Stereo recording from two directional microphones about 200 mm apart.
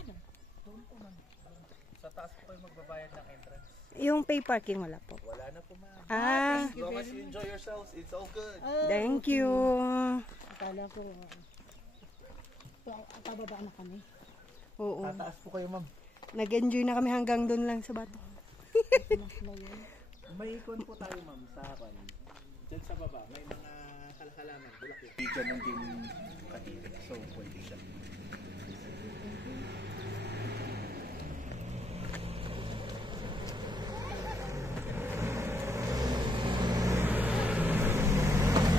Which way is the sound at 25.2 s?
55° right (ahead or behind).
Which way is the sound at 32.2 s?
30° right (ahead or behind).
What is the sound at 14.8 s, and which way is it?
Speech, 5° left (ahead or behind).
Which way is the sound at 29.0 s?
60° right (ahead or behind).